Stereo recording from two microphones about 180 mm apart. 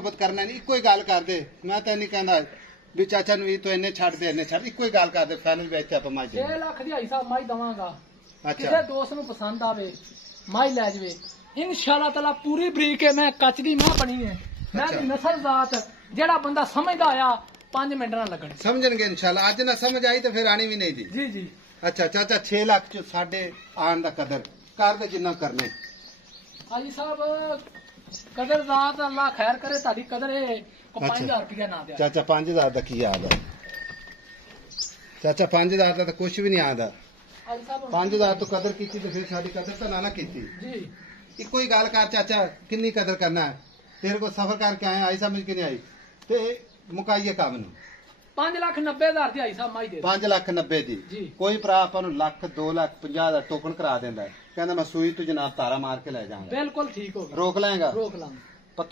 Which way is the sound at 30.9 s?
55° right (ahead or behind).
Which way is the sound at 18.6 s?
65° right (ahead or behind).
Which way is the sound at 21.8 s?
60° right (ahead or behind).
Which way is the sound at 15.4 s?
Centre (ahead or behind).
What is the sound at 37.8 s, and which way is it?
Speech, 35° right (ahead or behind).